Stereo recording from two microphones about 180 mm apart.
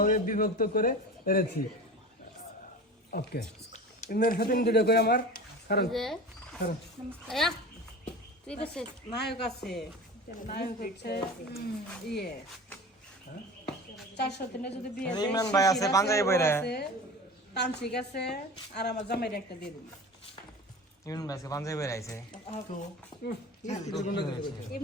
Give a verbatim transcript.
বিভক্ত করে এনেছি। ওকে, ইমের সাথে দুটো কই আমার কারণ কারণ আয়া তুই কাছে নায়ক আছে, নায়ক হচ্ছে ইয়ে হ্যাঁ চারশো তিনে যদি বিয়ে দেয় ইমান ভাই আছে পাঞ্জাবি বইরা আছে তানসিক আছে আর আমার জামাইরে একটা দিয়ে দিন। ইমান ভাই আছে পাঞ্জাবি বইরা আইছে তো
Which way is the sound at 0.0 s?
50° left (ahead or behind).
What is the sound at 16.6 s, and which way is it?
A woman's voice, 65° left (ahead or behind).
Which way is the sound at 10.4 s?
55° left (ahead or behind).